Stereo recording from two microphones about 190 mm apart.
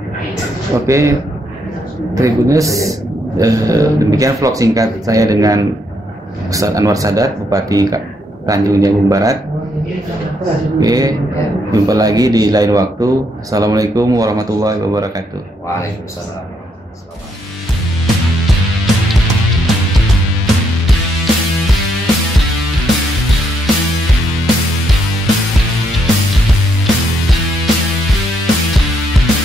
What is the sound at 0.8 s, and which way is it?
Speech, 15° right (ahead or behind).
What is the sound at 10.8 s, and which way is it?
A man's voice, 20° right (ahead or behind).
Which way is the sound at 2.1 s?
15° right (ahead or behind).